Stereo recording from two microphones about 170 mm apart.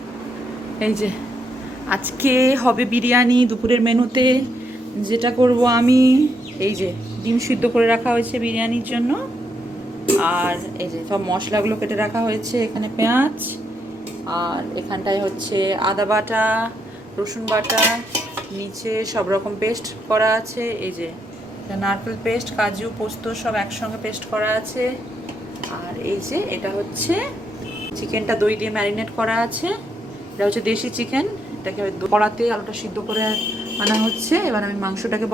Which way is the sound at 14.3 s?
25° right (ahead or behind).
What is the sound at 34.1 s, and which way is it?
A woman's voice, 15° right (ahead or behind).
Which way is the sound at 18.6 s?
20° right (ahead or behind).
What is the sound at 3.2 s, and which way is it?
A woman's voice, 30° right (ahead or behind).